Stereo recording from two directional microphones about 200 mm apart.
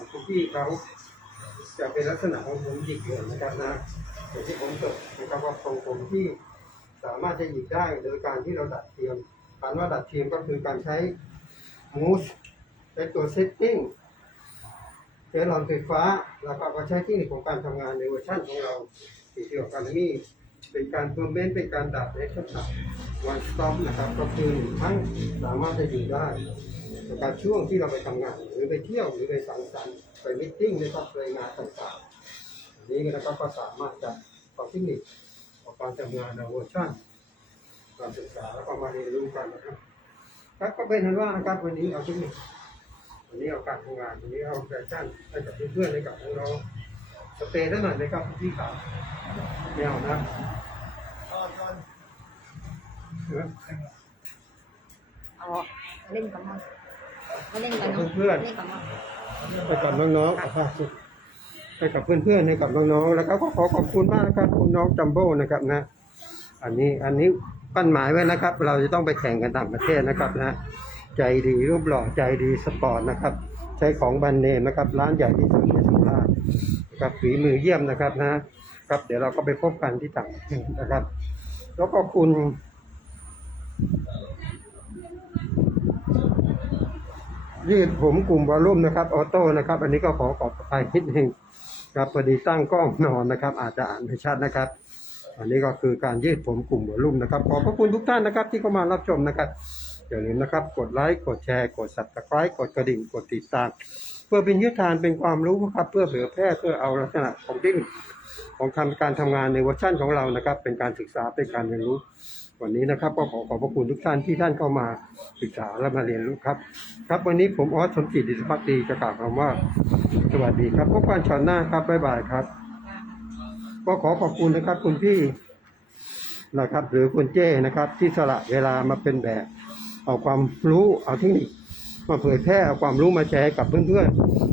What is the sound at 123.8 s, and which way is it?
Speech, 10° right (ahead or behind).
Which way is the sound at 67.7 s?
Centre (ahead or behind).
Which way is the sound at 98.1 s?
Centre (ahead or behind).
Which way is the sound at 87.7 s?
15° right (ahead or behind).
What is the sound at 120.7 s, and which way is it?
Speech, centre (ahead or behind).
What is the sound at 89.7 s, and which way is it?
Speech, 5° right (ahead or behind).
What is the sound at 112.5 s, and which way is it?
Speech, centre (ahead or behind).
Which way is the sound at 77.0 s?
5° right (ahead or behind).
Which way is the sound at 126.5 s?
15° right (ahead or behind).